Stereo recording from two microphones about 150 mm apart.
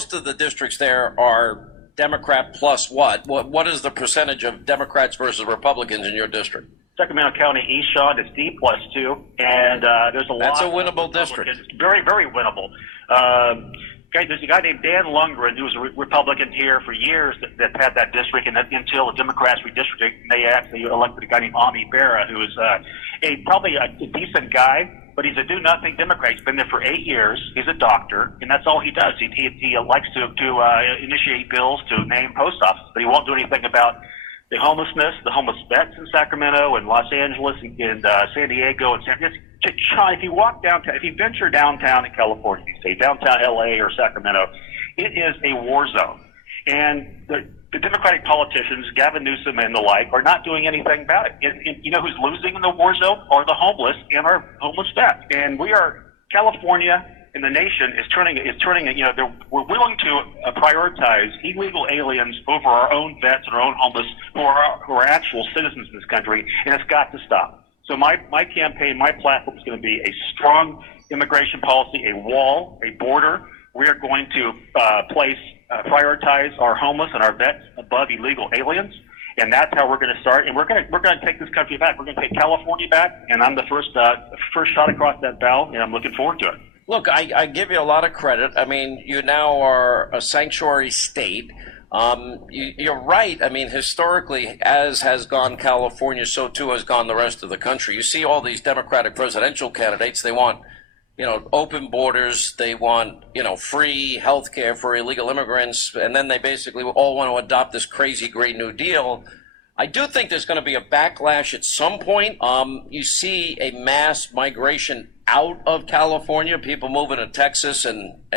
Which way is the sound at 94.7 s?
35° left (ahead or behind).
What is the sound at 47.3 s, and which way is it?
Speech, 40° left (ahead or behind).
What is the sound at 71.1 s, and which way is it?
Speech, 40° left (ahead or behind).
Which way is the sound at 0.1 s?
30° left (ahead or behind).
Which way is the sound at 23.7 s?
40° left (ahead or behind).